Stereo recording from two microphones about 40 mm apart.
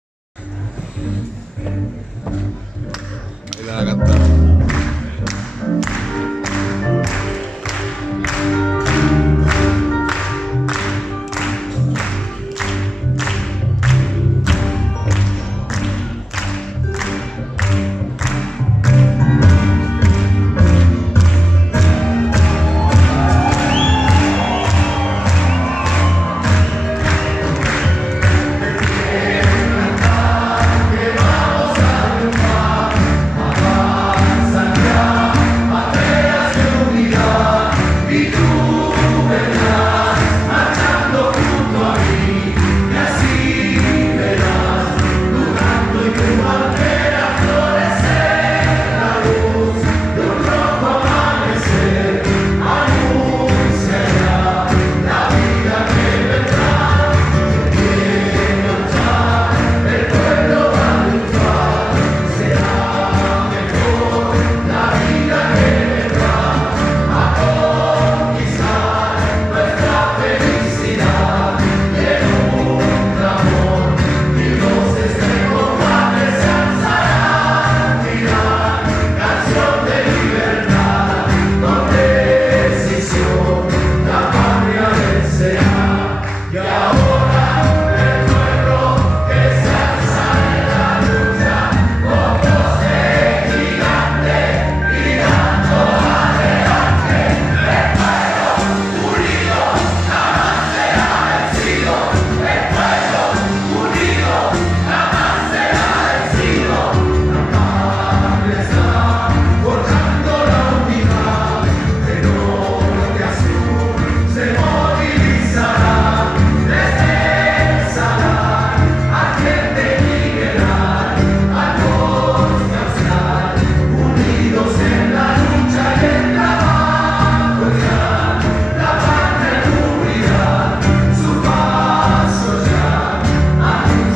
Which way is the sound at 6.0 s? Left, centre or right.
Centre.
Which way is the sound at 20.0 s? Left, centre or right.
Centre.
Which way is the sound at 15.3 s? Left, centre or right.
Centre.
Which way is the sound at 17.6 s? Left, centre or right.
Centre.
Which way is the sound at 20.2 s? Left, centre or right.
Centre.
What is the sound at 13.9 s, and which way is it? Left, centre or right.
Music, centre.